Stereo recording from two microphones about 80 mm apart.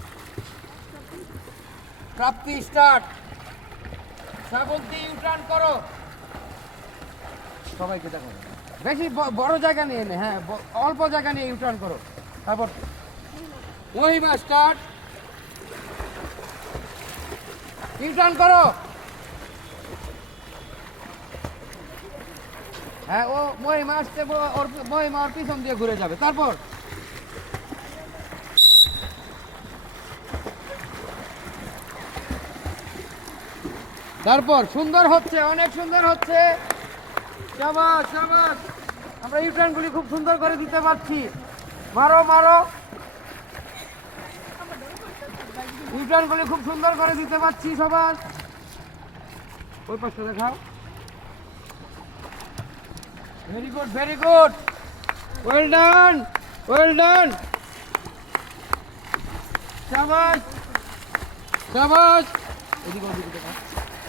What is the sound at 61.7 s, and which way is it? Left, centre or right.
Speech, right.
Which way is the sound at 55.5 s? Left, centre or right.
Right.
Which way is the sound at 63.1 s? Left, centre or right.
Centre.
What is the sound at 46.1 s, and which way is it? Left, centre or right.
Speech, right.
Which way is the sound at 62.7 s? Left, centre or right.
Right.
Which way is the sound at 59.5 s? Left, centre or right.
Right.